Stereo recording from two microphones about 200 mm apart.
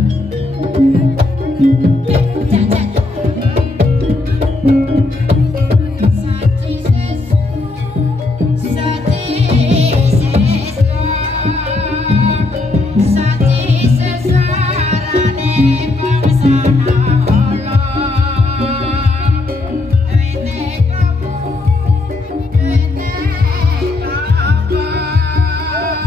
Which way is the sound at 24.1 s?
55° right (ahead or behind).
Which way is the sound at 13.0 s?
30° right (ahead or behind).